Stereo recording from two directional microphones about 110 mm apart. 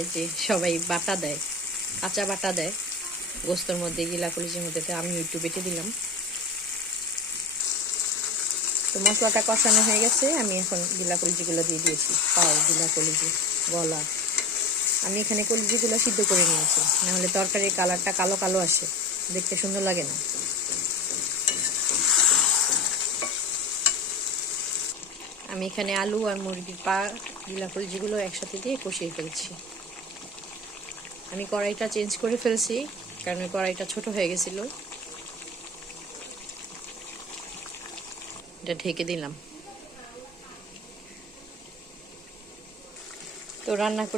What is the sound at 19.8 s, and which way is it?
Frying, 20° right (ahead or behind).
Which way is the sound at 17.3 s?
20° right (ahead or behind).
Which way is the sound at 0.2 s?
Centre (ahead or behind).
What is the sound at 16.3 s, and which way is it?
Speech, 5° left (ahead or behind).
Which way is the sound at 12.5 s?
10° left (ahead or behind).